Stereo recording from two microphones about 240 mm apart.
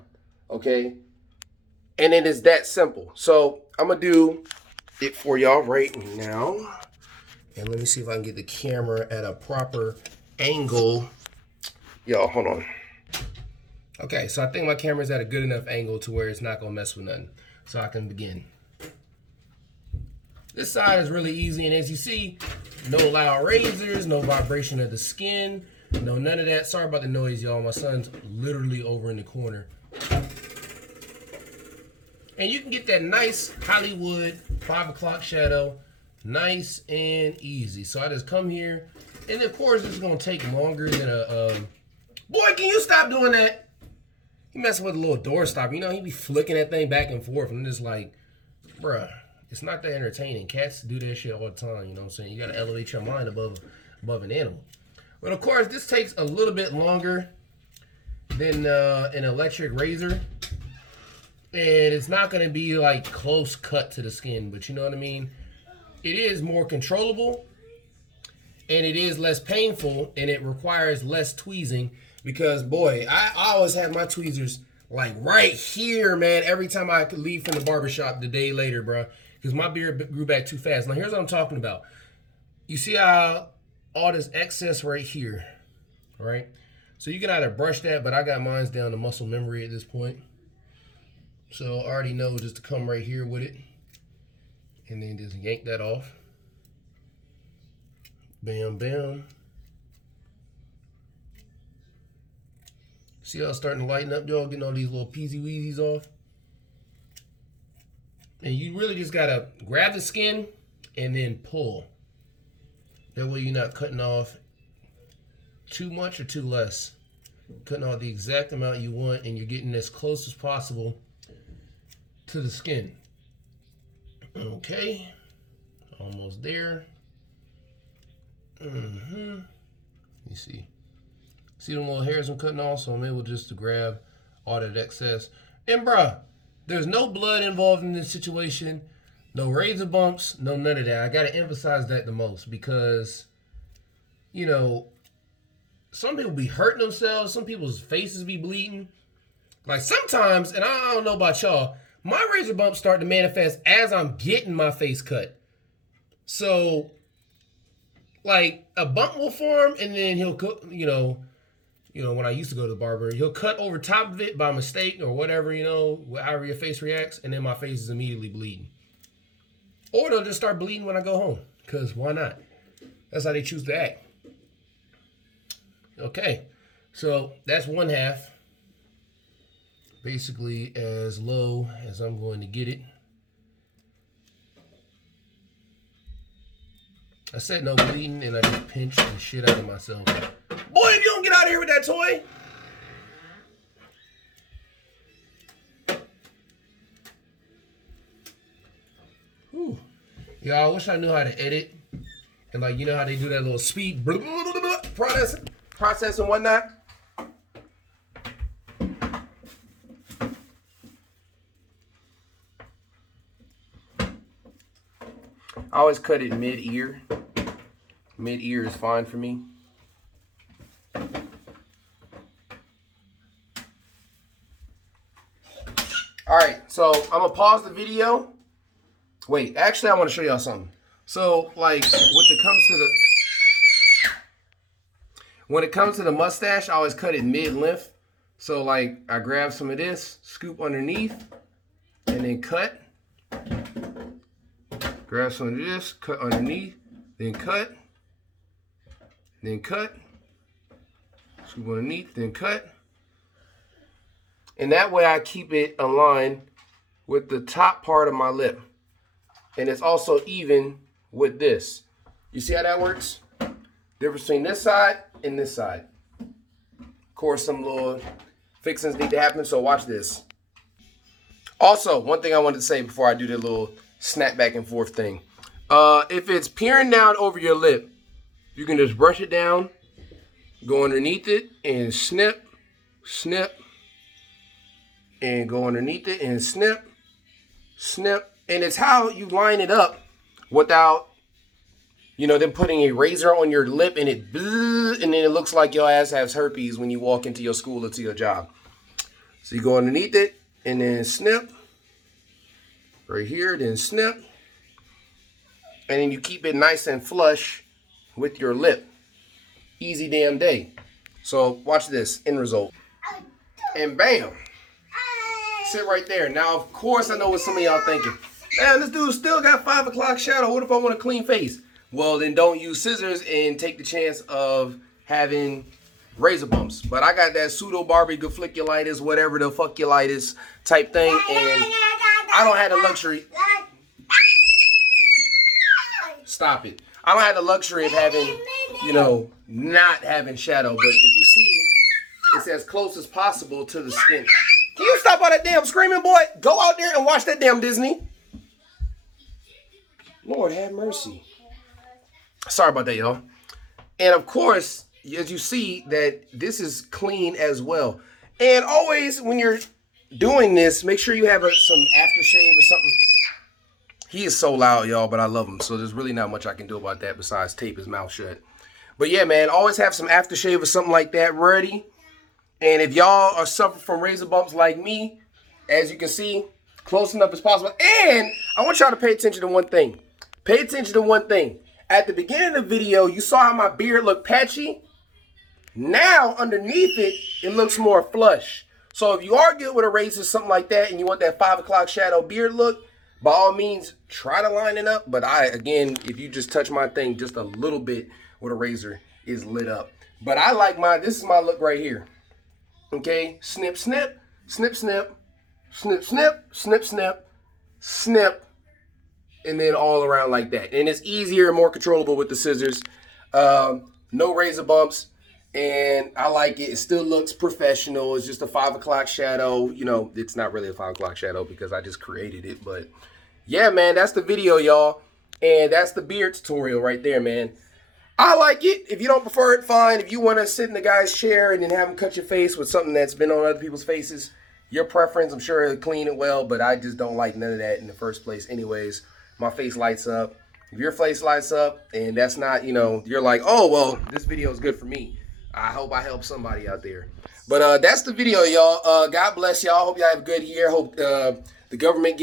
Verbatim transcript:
Okay. And it is that simple. So I'm going to do it for y'all right now. And let me see if I can get the camera at a proper angle. Y'all, hold on. Okay, so I think my camera's at a good enough angle to where it's not going to mess with nothing. So I can begin. This side is really easy, and as you see, no loud razors, no vibration of the skin, no none of that. Sorry about the noise, y'all. My son's literally over in the corner. And you can get that nice Hollywood five o'clock shadow nice and easy. So I just come here, and of course it's going to take longer than a... Um... Boy, can you stop doing that? He messing with a little door stopper. You know, he be flicking that thing back and forth, and I'm just like, bruh, it's not that entertaining. Cats do that shit all the time, you know what I'm saying? You got to elevate your mind above, above an animal. But of course, this takes a little bit longer than uh, an electric razor. And it's not going to be like close cut to the skin, but you know what I mean? It is more controllable, and it is less painful, and it requires less tweezing because, boy, I, I always have my tweezers like right here, man, every time I could leave from the barbershop the day later, bro, because my beard grew back too fast. Now, here's what I'm talking about. You see how all this excess right here, right? So you can either brush that, but I got mine's down to muscle memory at this point. So I already know just to come right here with it and then just yank that off. Bam, bam. See how it's starting to lighten up, y'all? Getting all these little peasy weezies off. And you really just gotta grab the skin and then pull. That way you're not cutting off too much or too less. Cutting off the exact amount you want, and you're getting as close as possible to the skin. Okay, almost there. Mm-hmm. Let me see. See them little hairs I'm cutting off, so I'm able just to grab all that excess. And bruh, there's no blood involved in this situation, no razor bumps, no none of that. I gotta emphasize that the most because, you know, some people be hurting themselves, some people's faces be bleeding. Like sometimes, and I don't know about y'all, my razor bumps start to manifest as I'm getting my face cut. So, like, a bump will form, and then he'll, you know, you know, when I used to go to the barber, he'll cut over top of it by mistake or whatever, you know, however your face reacts, and then my face is immediately bleeding. Or they'll just start bleeding when I go home, because why not? That's how they choose to act. Okay, so that's one half. Basically as low as I'm going to get it. I said no bleeding, and I just pinched the shit out of myself. Boy, if you don't get out of here with that toy. Whew. Y'all, I wish I knew how to edit. And like, you know how they do that little speed blah, blah, blah, blah, process, process and whatnot? I always cut it mid-ear. Mid-ear is fine for me. All right, so I'm gonna pause the video Wait, actually, I want to show y'all something. So, like, when it comes to the when it comes to the mustache, I always cut it mid-length. So, like, I grab some of this, scoop underneath, and then cut. Grab some of this, cut underneath, then cut, then cut, scoop underneath, then cut. And that way I keep it aligned with the top part of my lip. And it's also even with this. You see how that works? Difference between this side and this side. Of course, some little fixings need to happen, so watch this. Also, one thing I wanted to say before I do the little snap back and forth thing. Uh, if it's peering down over your lip, you can just brush it down, go underneath it, and snip, snip, and go underneath it, and snip, snip. And it's how you line it up without, you know, them putting a razor on your lip and it, and then it looks like your ass has herpes when you walk into your school or to your job. So you go underneath it and then snip, right here, then snip, and then you keep it nice and flush with your lip. Easy damn day. So watch this end result. And bam. Sit right there. Now, of course, I know what some of y'all thinking. Man, this dude still got five o'clock shadow. What if I want a clean face? Well, then don't use scissors and take the chance of having razor bumps. But I got that pseudo barbiculitis, whatever the fuckulitis type thing, and I don't have the luxury. Stop it. I don't have the luxury of having, you know, not having shadow. But if you see, it's as close as possible to the skin. Can you stop all that damn screaming, boy? Go out there and watch that damn Disney. Lord have mercy. Sorry about that, y'all. And of course, as you see, that this is clean as well. And always, when you're doing this, make sure you have a, some aftershave or something. He is so loud, y'all, but I love him. So there's really not much I can do about that besides tape his mouth shut. But yeah, man, always have some aftershave or something like that ready. And if y'all are suffering from razor bumps like me, as you can see, close enough as possible. And I want y'all to pay attention to one thing. Pay attention to one thing. At the beginning of the video, you saw how my beard looked patchy. Now, underneath it, it looks more flush. So if you are good with a razor, something like that, and you want that five o'clock shadow beard look, by all means, try to line it up. But I, again, if you just touch my thing just a little bit with a razor, is lit up. But I like my, this is my look right here. Okay, snip, snip, snip, snip, snip, snip, snip, snip, snip, and then all around like that. And it's easier and more controllable with the scissors. Um, no razor bumps, and I like it. It still looks professional. It's just a five o'clock shadow. You know, it's not really a five o'clock shadow because I just created it. But yeah, man, that's the video, y'all. And that's the beard tutorial right there, man. I like it. If you don't prefer it, fine. If you want to sit in the guy's chair and then have him cut your face with something that's been on other people's faces, your preference, I'm sure he'll clean it well, but I just don't like none of that in the first place anyways. My face lights up. If your face lights up and that's not, you know, you're like, oh, well, this video is good for me. I hope I help somebody out there. But uh, that's the video, y'all. Uh, God bless y'all. Hope y'all have a good year. Hope uh, the government gets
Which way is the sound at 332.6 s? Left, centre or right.
Centre.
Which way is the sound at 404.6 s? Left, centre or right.
Centre.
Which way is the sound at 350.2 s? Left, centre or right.
Left.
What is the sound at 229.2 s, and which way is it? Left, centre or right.
Speech, centre.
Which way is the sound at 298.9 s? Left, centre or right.
Centre.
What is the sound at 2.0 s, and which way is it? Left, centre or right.
Speech, centre.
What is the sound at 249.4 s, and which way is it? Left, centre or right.
Speech, centre.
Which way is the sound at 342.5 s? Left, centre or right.
Centre.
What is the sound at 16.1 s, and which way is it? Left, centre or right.
Speech, centre.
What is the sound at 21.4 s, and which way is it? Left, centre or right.
Speech, centre.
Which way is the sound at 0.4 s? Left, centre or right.
Centre.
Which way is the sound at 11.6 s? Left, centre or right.
Centre.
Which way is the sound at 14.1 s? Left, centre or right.
Centre.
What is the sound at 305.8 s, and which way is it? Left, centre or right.
Speech, centre.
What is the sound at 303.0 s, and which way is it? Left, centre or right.
Speech, centre.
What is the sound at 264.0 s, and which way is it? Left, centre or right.
Speech, centre.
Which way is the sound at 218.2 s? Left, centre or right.
Centre.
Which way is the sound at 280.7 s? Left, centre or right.
Centre.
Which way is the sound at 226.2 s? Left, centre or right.
Centre.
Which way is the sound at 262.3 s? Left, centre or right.
Centre.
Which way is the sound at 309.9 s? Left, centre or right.
Centre.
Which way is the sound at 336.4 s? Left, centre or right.
Left.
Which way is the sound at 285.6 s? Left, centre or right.
Centre.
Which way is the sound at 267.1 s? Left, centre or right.
Centre.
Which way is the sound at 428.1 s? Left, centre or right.
Centre.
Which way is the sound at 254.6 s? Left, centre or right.
Centre.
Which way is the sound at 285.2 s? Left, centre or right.
Centre.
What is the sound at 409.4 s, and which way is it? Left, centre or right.
Speech, centre.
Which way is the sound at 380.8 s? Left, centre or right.
Centre.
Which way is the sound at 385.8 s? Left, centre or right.
Centre.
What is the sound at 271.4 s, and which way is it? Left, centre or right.
Speech, centre.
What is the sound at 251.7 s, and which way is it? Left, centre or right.
Speech, centre.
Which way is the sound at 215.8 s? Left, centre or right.
Centre.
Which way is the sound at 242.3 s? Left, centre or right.
Centre.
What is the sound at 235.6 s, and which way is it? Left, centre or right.
Speech, centre.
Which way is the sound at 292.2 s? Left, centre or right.
Centre.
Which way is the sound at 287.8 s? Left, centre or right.
Centre.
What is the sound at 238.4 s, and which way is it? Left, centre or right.
Speech, centre.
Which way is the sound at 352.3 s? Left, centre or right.
Centre.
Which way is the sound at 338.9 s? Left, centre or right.
Centre.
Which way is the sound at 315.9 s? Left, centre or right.
Centre.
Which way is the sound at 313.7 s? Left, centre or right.
Centre.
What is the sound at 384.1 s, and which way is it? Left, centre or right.
Speech, centre.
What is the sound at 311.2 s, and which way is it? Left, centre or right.
Speech, centre.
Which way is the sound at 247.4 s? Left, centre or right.
Centre.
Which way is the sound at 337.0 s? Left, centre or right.
Centre.